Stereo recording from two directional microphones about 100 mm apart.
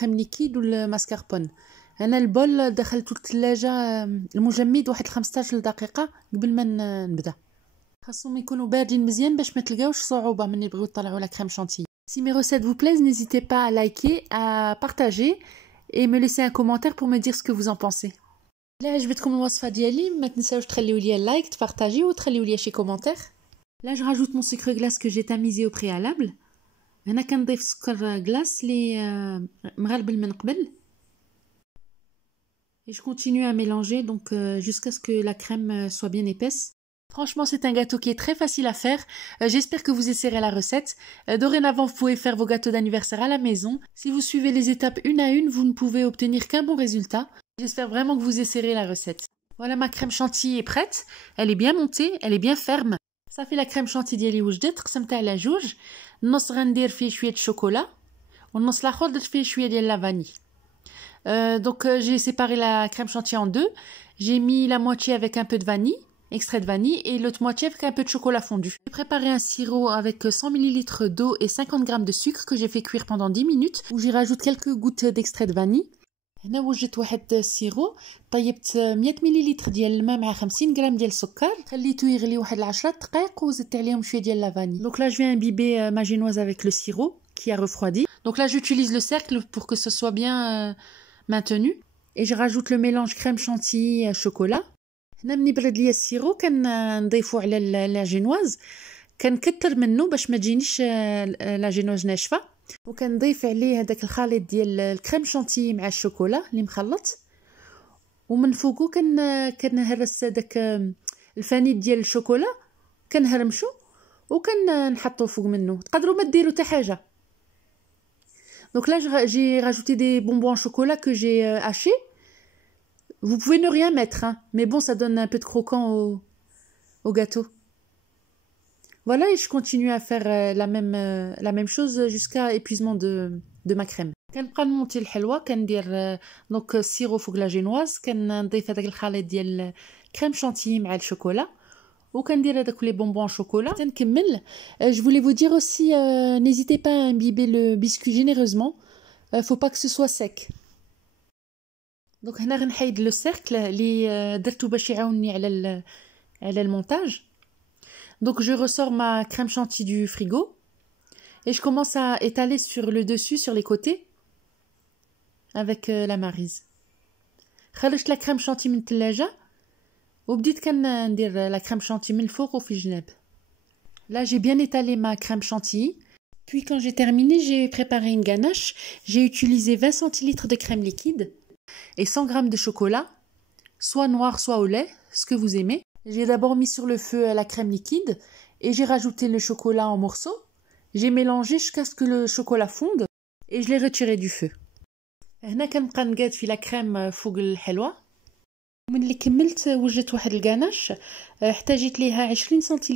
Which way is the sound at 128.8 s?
25° right (ahead or behind).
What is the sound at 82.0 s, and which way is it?
Speech, 35° right (ahead or behind).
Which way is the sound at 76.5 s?
75° right (ahead or behind).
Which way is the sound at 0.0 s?
30° right (ahead or behind).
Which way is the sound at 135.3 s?
10° right (ahead or behind).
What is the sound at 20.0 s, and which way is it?
Speech, 60° right (ahead or behind).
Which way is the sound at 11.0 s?
45° right (ahead or behind).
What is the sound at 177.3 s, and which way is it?
Speech, 90° right.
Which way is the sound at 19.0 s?
10° right (ahead or behind).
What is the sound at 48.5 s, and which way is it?
Speech, 25° right (ahead or behind).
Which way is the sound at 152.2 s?
30° right (ahead or behind).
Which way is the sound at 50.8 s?
15° right (ahead or behind).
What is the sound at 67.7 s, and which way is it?
Speech, 20° right (ahead or behind).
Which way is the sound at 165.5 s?
25° right (ahead or behind).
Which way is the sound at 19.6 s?
25° right (ahead or behind).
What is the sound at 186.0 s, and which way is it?
Speech, 30° right (ahead or behind).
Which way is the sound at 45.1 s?
25° right (ahead or behind).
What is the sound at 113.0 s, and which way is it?
Speech, 20° right (ahead or behind).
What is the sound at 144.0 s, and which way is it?
A woman's voice, 60° right (ahead or behind).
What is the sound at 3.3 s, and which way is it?
Speech, 35° right (ahead or behind).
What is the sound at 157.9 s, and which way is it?
Speech, 20° right (ahead or behind).